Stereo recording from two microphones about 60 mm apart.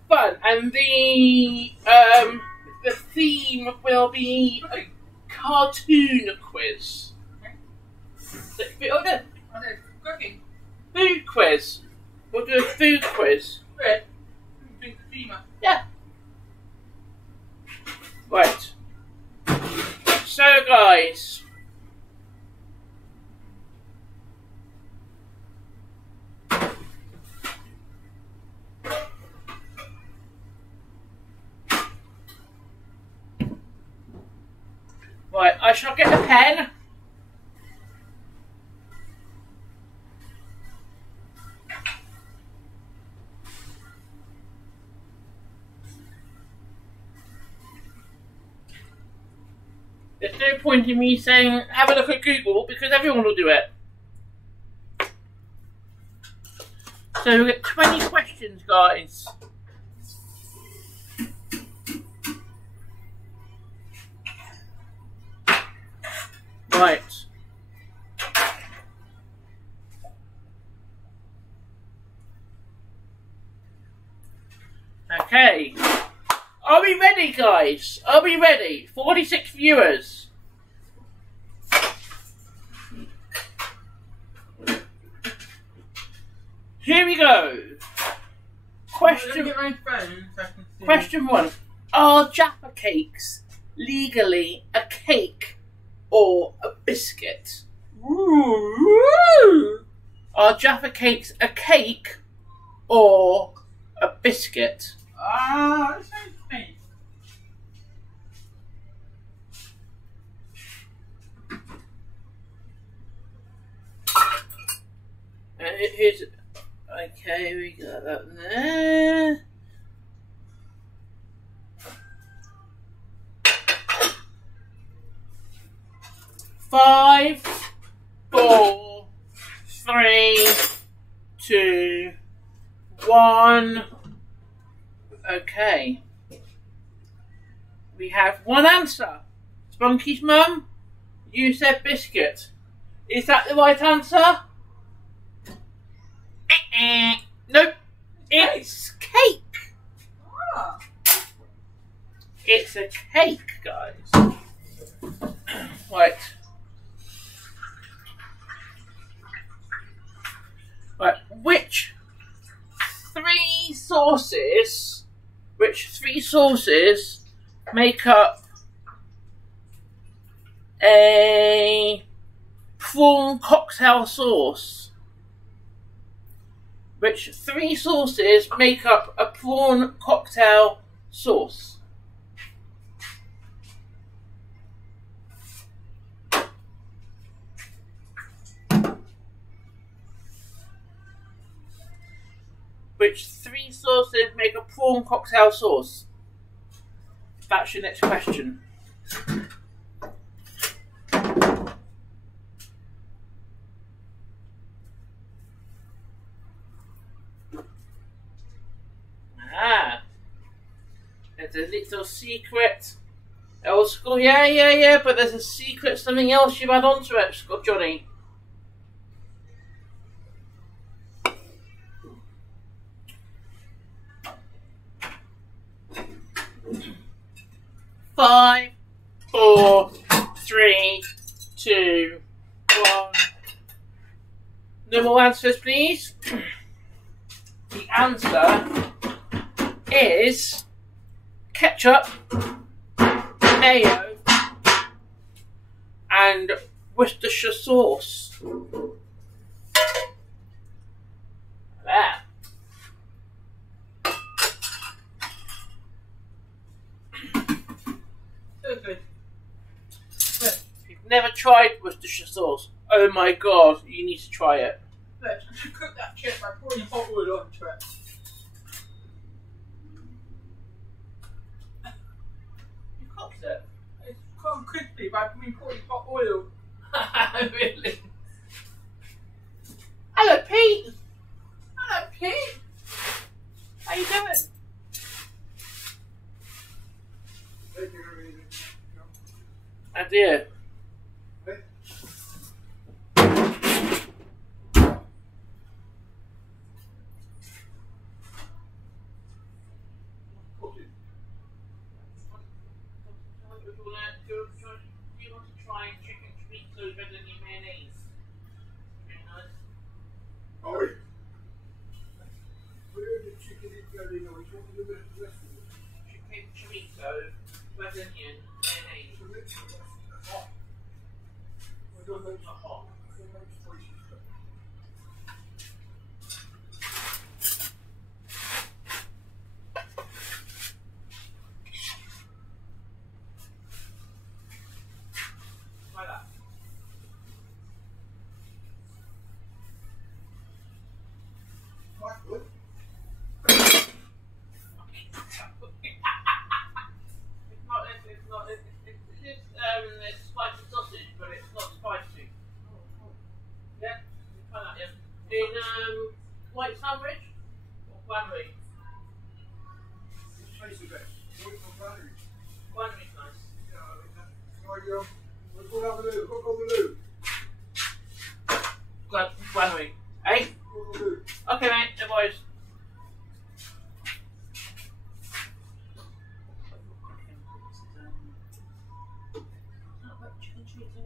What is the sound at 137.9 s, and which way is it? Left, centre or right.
Speech, centre.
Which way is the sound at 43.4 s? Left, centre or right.
Centre.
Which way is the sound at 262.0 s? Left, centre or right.
Centre.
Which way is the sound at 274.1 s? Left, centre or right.
Centre.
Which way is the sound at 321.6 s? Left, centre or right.
Centre.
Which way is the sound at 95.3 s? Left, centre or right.
Centre.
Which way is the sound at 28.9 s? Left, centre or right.
Centre.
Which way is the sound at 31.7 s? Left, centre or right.
Centre.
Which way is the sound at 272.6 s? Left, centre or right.
Centre.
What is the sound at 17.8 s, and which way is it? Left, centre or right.
Music, centre.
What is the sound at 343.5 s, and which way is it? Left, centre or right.
Clink, centre.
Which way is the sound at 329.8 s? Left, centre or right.
Centre.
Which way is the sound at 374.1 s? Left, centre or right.
Centre.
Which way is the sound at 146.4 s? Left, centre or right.
Centre.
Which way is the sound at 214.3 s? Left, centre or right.
Centre.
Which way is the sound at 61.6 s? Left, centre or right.
Centre.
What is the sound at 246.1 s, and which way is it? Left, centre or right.
Speech, centre.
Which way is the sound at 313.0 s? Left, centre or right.
Centre.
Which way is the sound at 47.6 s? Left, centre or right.
Centre.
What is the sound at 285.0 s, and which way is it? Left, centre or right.
Spray, centre.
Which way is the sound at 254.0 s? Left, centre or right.
Centre.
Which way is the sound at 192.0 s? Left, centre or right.
Centre.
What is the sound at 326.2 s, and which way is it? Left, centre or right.
Dishes, centre.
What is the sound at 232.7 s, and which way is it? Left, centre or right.
Clink, centre.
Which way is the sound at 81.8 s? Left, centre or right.
Centre.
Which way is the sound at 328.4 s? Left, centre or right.
Centre.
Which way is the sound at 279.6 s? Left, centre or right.
Centre.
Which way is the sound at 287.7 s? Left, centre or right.
Centre.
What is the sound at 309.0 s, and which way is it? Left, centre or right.
Vehicle, centre.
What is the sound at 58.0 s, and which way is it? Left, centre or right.
Speech, centre.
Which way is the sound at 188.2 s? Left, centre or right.
Centre.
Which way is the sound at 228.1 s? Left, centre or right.
Centre.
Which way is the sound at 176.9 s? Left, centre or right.
Centre.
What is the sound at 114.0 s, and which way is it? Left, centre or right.
Clink, centre.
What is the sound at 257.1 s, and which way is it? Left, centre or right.
Beatboxing, centre.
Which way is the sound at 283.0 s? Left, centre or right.
Centre.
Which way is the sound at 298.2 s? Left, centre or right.
Centre.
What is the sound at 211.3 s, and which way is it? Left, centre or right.
Speech, centre.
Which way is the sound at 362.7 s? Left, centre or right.
Centre.